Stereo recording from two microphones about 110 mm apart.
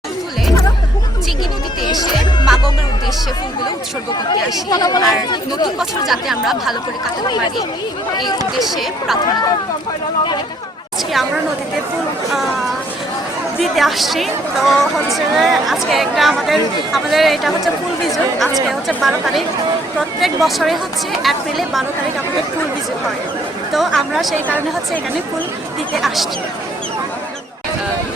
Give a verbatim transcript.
ফুলে চিংড়ি নদীতে এসে মা গঙ্গার উদ্দেশ্যে ফুলগুলো উৎসর্গ করতে আসি আর নতুন বছর যাতে আমরা ভালো করে কাটাতে পারি এই উদ্দেশ্যে প্রার্থনা করি। আজকে আমরা নদীতে ফুল দিতে আসছি, তো হচ্ছে আজকে একটা আমাদের আমাদের এটা হচ্ছে ফুল বিজু। আজকে হচ্ছে বারো তারিখ, প্রত্যেক বছরে হচ্ছে এপ্রিলে বারো তারিখ আমাদের ফুল বিজু হয়, তো আমরা সেই কারণে হচ্ছে এখানে ফুল দিতে আসছি।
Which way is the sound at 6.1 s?
Centre (ahead or behind).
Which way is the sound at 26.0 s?
Centre (ahead or behind).